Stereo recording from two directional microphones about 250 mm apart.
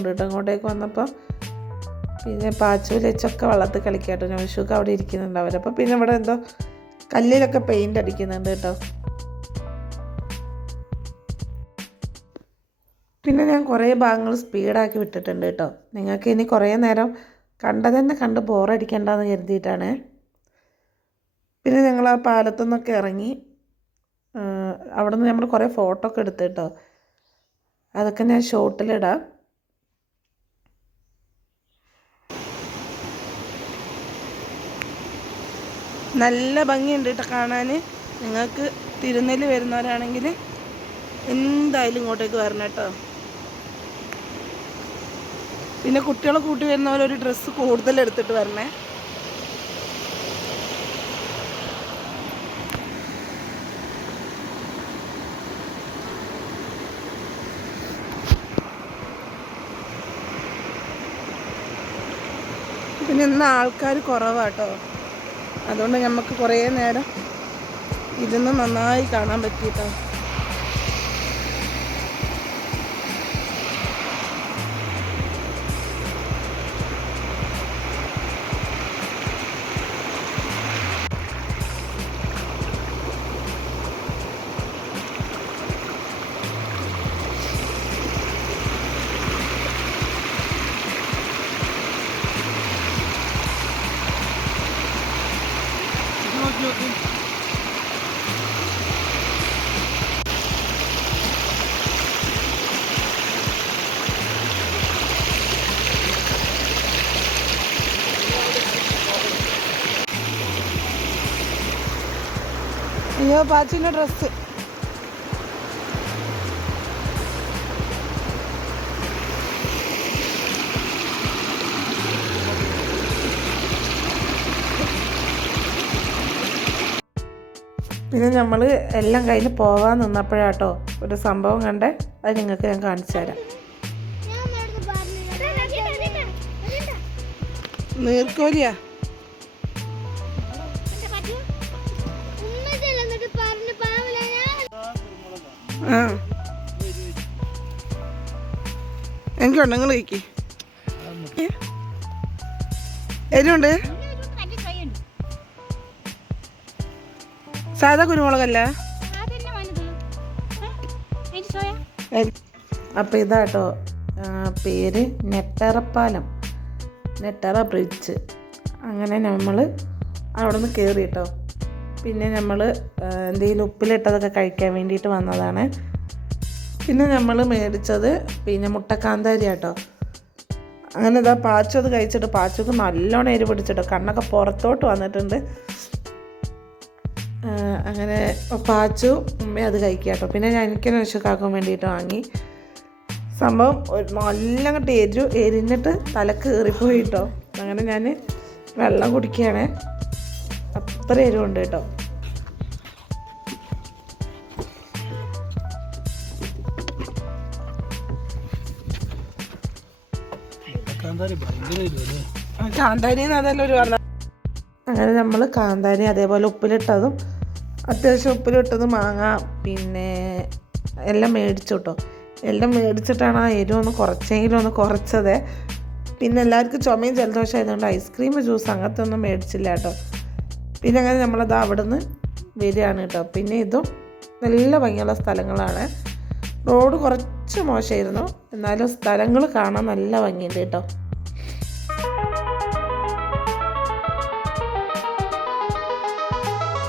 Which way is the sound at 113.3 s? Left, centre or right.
Centre.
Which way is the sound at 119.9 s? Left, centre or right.
Left.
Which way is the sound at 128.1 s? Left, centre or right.
Centre.